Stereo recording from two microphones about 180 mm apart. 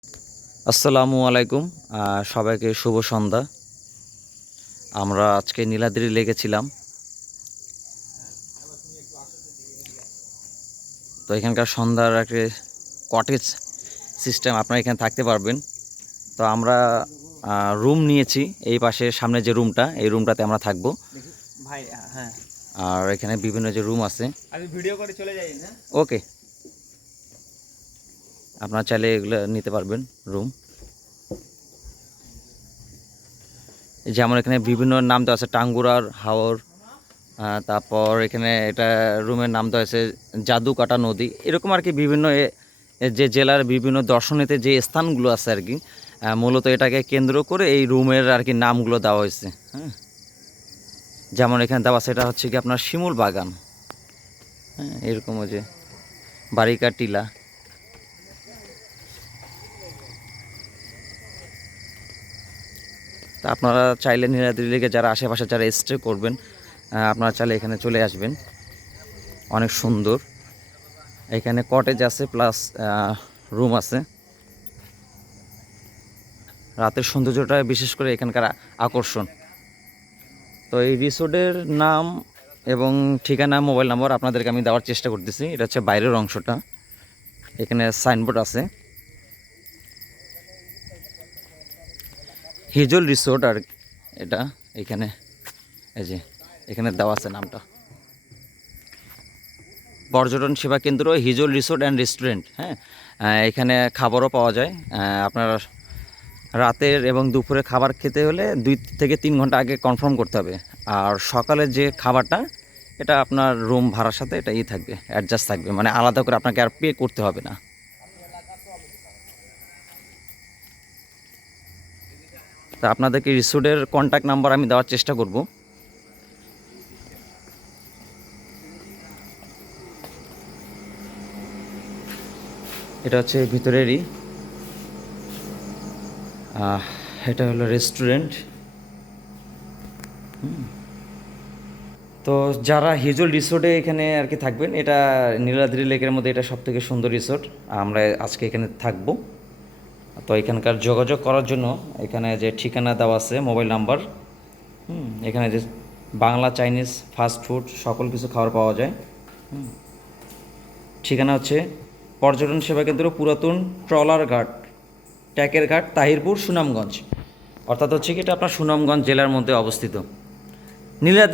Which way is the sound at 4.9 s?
Centre (ahead or behind).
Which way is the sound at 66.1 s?
5° left (ahead or behind).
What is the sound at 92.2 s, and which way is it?
Speech, 10° right (ahead or behind).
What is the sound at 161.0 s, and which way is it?
A man's voice, centre (ahead or behind).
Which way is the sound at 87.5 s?
10° right (ahead or behind).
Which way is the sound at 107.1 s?
10° right (ahead or behind).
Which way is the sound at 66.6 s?
10° right (ahead or behind).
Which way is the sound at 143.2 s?
20° right (ahead or behind).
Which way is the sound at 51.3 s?
10° right (ahead or behind).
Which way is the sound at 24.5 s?
55° left (ahead or behind).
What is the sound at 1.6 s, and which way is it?
Speech, 10° right (ahead or behind).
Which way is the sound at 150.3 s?
10° right (ahead or behind).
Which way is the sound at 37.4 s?
Centre (ahead or behind).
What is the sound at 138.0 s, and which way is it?
Speech, 15° left (ahead or behind).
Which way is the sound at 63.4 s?
5° right (ahead or behind).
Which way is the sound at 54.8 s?
5° right (ahead or behind).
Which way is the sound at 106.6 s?
10° right (ahead or behind).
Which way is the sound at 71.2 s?
10° right (ahead or behind).